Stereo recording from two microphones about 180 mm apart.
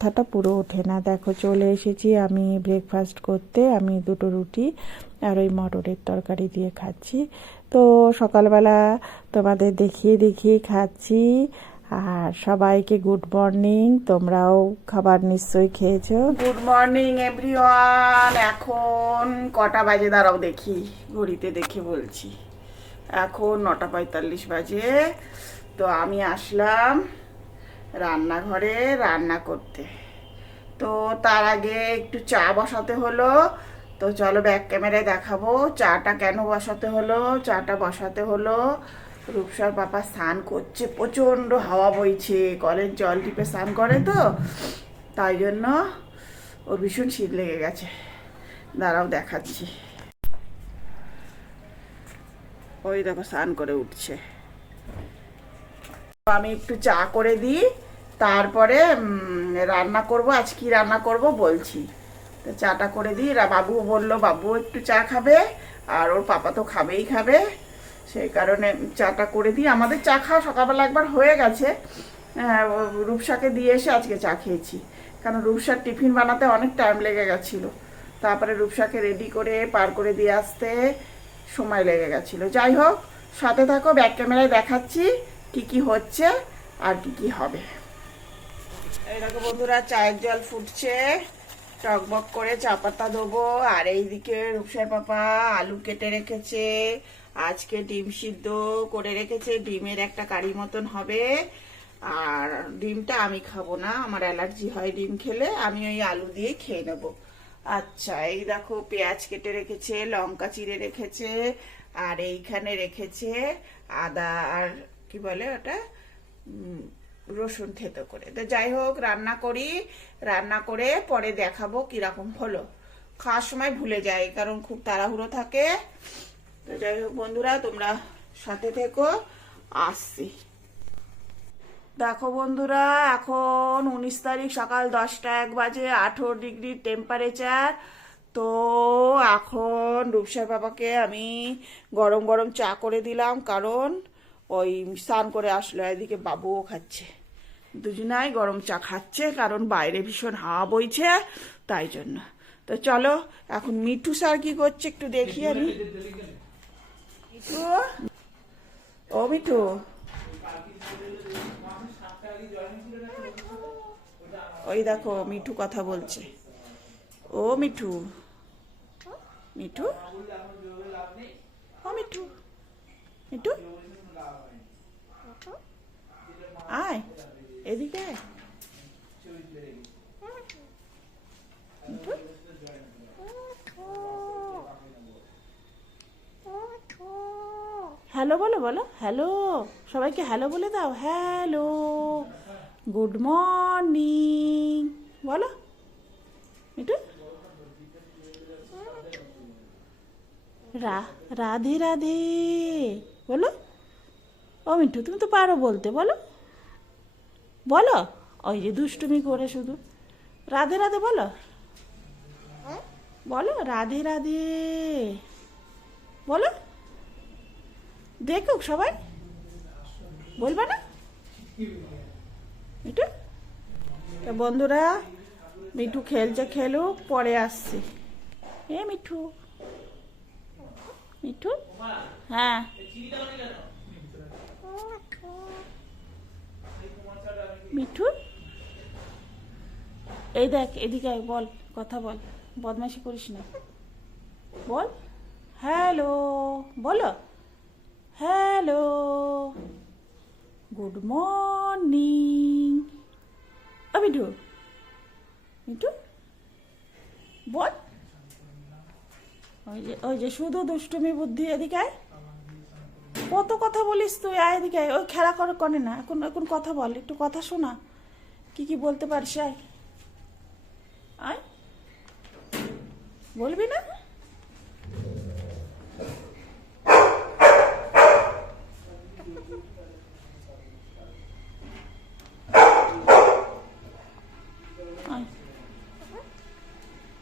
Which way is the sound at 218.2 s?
Centre (ahead or behind).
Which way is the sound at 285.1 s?
Centre (ahead or behind).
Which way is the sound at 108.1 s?
Centre (ahead or behind).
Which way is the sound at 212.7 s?
Centre (ahead or behind).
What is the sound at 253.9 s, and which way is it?
Music, 5° left (ahead or behind).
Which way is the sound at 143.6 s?
Centre (ahead or behind).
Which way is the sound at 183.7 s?
20° left (ahead or behind).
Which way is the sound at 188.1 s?
5° right (ahead or behind).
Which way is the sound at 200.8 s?
Centre (ahead or behind).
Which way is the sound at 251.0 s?
10° left (ahead or behind).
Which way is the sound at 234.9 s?
20° left (ahead or behind).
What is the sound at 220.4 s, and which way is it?
Speech, 5° right (ahead or behind).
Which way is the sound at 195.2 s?
Centre (ahead or behind).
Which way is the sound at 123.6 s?
Centre (ahead or behind).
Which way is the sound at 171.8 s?
5° right (ahead or behind).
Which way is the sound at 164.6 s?
Centre (ahead or behind).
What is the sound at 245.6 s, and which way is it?
Speech, centre (ahead or behind).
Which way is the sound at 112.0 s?
Centre (ahead or behind).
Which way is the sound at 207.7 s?
Centre (ahead or behind).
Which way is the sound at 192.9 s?
Centre (ahead or behind).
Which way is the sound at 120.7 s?
Centre (ahead or behind).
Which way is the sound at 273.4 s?
5° left (ahead or behind).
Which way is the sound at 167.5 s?
Centre (ahead or behind).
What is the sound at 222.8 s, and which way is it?
Dog, 5° right (ahead or behind).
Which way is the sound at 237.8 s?
5° right (ahead or behind).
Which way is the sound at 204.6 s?
Centre (ahead or behind).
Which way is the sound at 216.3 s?
Centre (ahead or behind).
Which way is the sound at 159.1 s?
15° right (ahead or behind).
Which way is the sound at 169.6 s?
Centre (ahead or behind).